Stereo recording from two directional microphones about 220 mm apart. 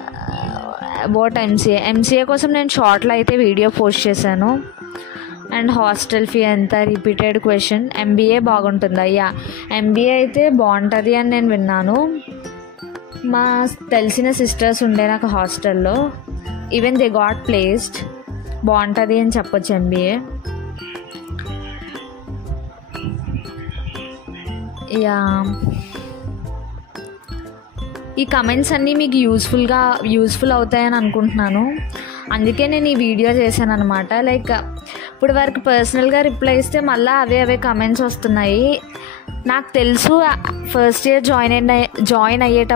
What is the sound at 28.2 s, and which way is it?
A woman's voice, 45° left (ahead or behind).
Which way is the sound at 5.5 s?
45° left (ahead or behind).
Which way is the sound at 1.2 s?
45° left (ahead or behind).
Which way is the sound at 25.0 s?
45° left (ahead or behind).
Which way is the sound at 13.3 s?
35° left (ahead or behind).